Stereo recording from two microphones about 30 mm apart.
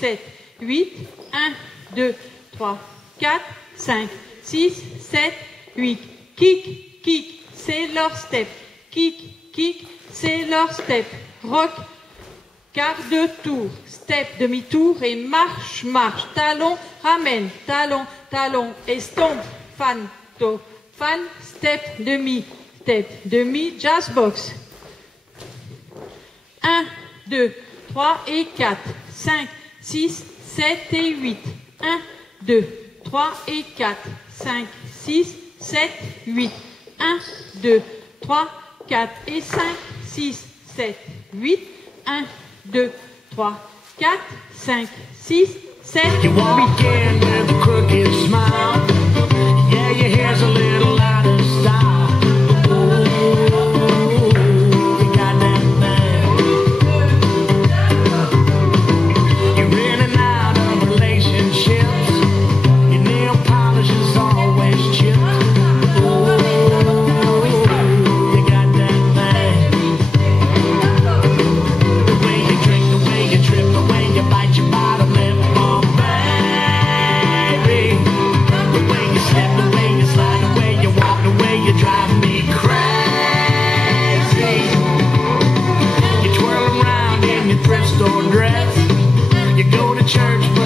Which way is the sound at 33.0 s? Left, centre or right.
Left.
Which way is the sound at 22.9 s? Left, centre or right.
Left.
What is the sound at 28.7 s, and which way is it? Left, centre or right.
A woman's voice, centre.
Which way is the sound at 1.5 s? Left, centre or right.
Centre.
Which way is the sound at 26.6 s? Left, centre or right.
Centre.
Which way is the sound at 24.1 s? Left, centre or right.
Centre.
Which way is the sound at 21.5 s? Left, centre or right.
Centre.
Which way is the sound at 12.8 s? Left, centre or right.
Left.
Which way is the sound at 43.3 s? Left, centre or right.
Left.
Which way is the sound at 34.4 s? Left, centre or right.
Left.